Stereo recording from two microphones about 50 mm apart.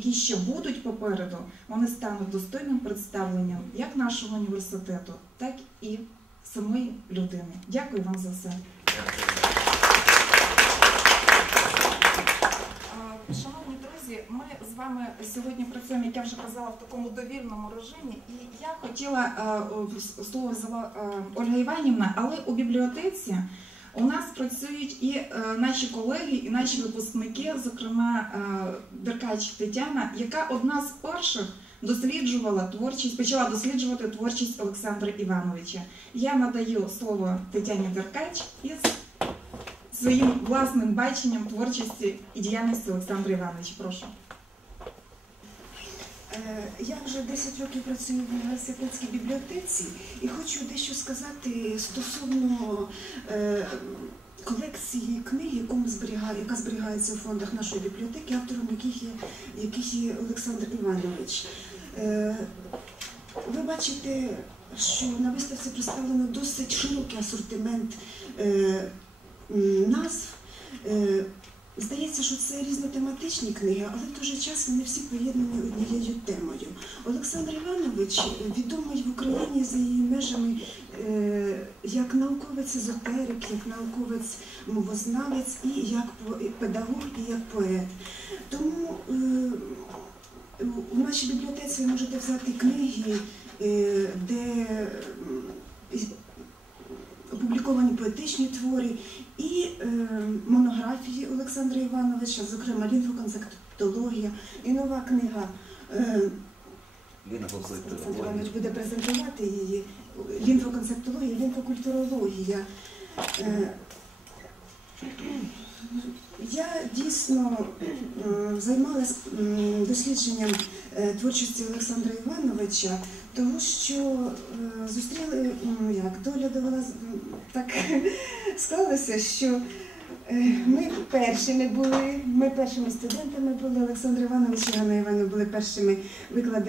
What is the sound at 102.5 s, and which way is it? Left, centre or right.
Speech, centre.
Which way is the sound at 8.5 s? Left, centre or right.
Centre.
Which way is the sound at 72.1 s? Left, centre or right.
Centre.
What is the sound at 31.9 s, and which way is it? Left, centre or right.
Speech, centre.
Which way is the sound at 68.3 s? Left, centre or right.
Centre.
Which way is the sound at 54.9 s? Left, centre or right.
Centre.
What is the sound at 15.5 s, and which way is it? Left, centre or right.
A woman's voice, centre.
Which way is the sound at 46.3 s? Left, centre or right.
Centre.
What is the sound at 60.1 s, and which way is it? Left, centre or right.
A woman's voice, centre.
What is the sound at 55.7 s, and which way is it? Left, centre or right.
A woman's voice, centre.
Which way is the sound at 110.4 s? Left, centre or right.
Centre.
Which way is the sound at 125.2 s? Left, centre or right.
Centre.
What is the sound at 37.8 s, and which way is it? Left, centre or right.
Speech, centre.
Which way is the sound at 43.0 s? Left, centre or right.
Centre.